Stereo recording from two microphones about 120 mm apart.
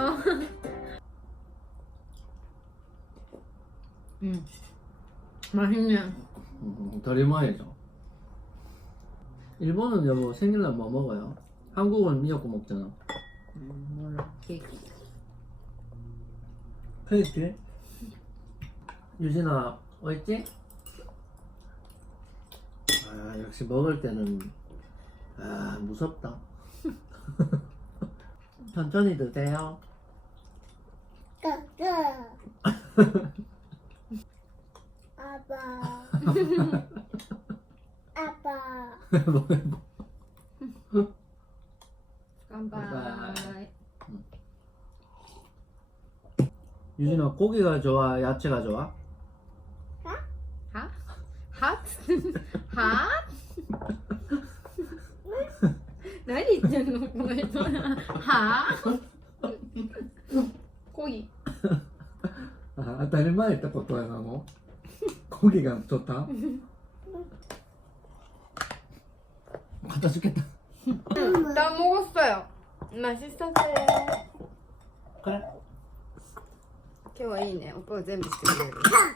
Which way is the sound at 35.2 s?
15° right (ahead or behind).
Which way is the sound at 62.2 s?
15° left (ahead or behind).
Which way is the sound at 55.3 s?
15° right (ahead or behind).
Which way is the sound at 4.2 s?
10° left (ahead or behind).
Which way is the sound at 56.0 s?
Centre (ahead or behind).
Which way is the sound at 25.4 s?
25° left (ahead or behind).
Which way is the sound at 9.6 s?
40° left (ahead or behind).